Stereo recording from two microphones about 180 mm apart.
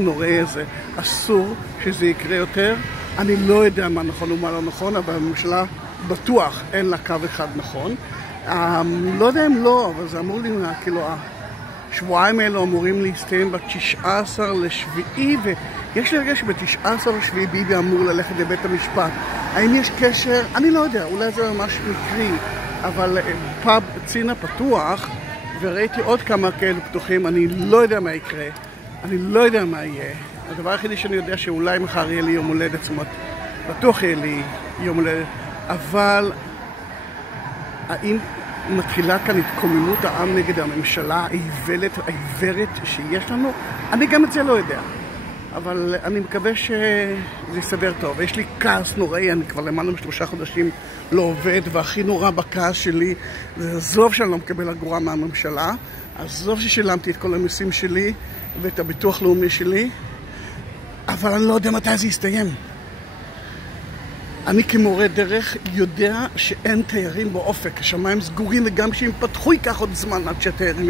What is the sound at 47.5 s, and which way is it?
Speech, 10° left (ahead or behind).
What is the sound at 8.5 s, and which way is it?
Speech, 15° left (ahead or behind).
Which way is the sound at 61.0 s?
15° left (ahead or behind).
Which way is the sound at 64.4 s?
25° left (ahead or behind).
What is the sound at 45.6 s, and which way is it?
Speech, 10° left (ahead or behind).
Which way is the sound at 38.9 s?
10° left (ahead or behind).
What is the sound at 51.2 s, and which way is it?
Speech, 30° left (ahead or behind).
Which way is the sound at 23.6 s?
10° left (ahead or behind).